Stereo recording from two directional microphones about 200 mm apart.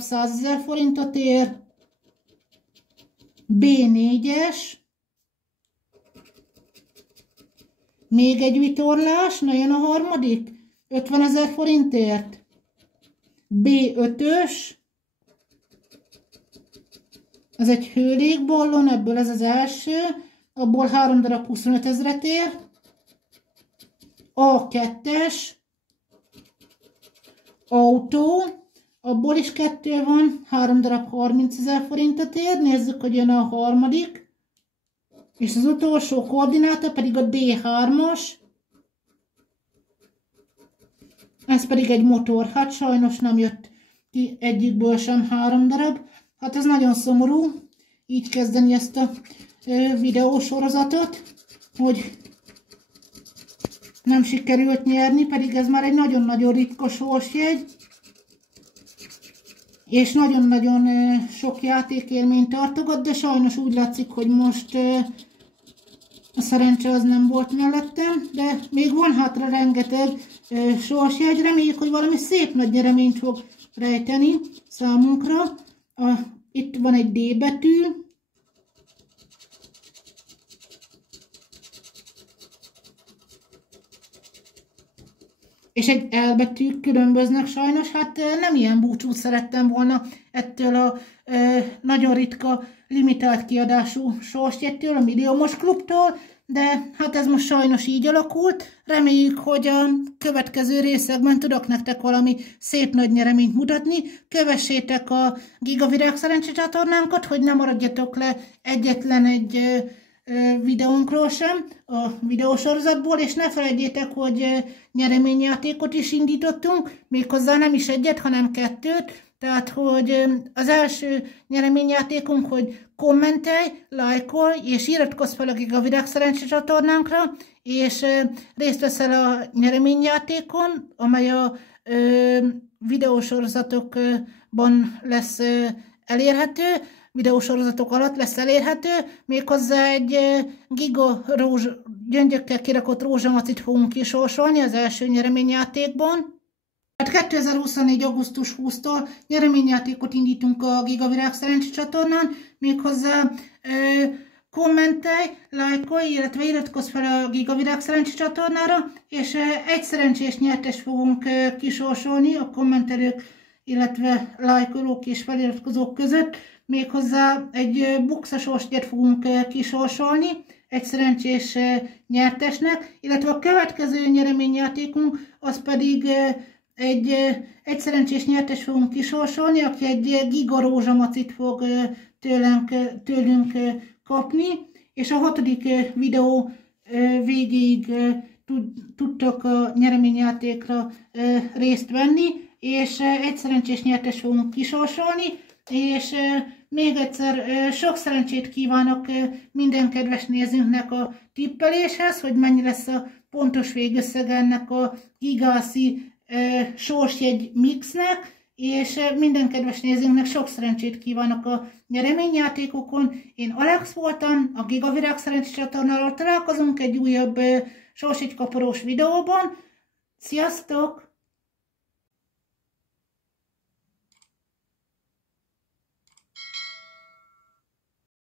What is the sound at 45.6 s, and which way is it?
A woman's voice, 40° left (ahead or behind).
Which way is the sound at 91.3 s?
55° left (ahead or behind).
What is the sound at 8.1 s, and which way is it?
Speech, 35° left (ahead or behind).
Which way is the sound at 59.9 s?
40° left (ahead or behind).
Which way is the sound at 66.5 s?
40° left (ahead or behind).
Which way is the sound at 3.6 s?
35° left (ahead or behind).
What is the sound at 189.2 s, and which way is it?
Speech, 50° left (ahead or behind).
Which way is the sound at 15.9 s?
50° left (ahead or behind).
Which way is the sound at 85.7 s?
45° left (ahead or behind).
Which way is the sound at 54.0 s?
45° left (ahead or behind).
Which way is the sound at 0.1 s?
35° left (ahead or behind).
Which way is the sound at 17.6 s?
30° left (ahead or behind).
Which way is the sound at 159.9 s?
55° left (ahead or behind).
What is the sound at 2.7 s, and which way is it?
Rub, 5° right (ahead or behind).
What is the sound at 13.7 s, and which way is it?
Speech, 35° left (ahead or behind).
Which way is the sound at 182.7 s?
50° left (ahead or behind).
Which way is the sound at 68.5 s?
40° left (ahead or behind).